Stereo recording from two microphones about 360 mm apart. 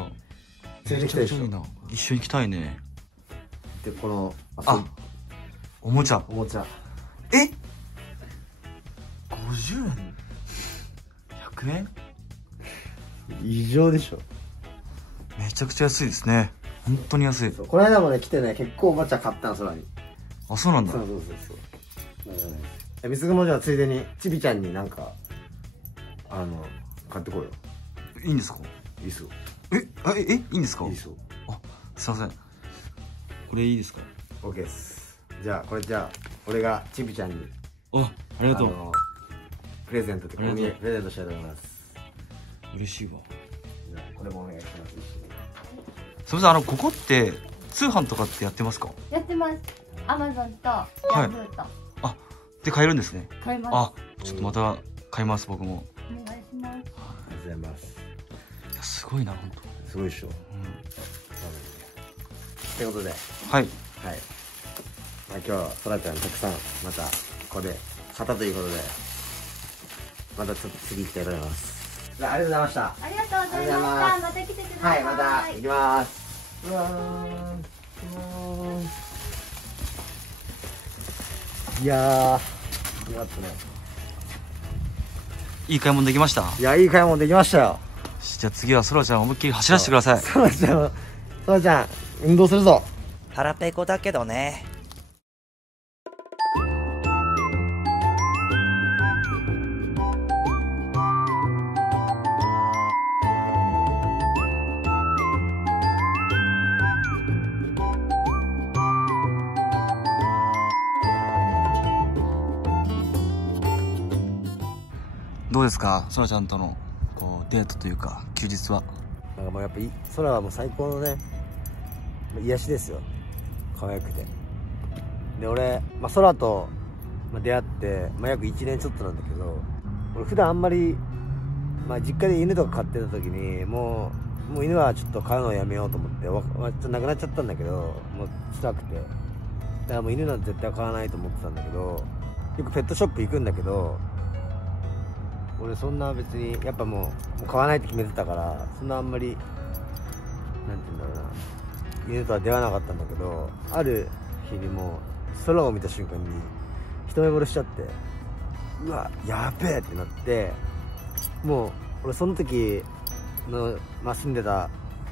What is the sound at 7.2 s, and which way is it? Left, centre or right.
Speech, centre.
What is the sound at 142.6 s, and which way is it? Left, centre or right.
Speech, centre.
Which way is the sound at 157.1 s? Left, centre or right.
Centre.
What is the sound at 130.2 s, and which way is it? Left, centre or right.
Speech, centre.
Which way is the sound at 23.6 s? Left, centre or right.
Centre.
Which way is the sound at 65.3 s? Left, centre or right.
Centre.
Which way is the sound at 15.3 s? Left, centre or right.
Centre.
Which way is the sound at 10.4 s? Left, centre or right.
Left.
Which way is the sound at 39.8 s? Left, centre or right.
Centre.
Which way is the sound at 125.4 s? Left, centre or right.
Centre.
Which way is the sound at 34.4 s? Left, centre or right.
Centre.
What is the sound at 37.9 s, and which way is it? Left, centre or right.
Speech, centre.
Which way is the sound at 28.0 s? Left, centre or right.
Centre.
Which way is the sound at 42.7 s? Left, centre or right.
Centre.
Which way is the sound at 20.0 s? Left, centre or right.
Centre.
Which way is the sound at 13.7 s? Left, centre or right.
Centre.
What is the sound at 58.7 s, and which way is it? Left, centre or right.
Speech, centre.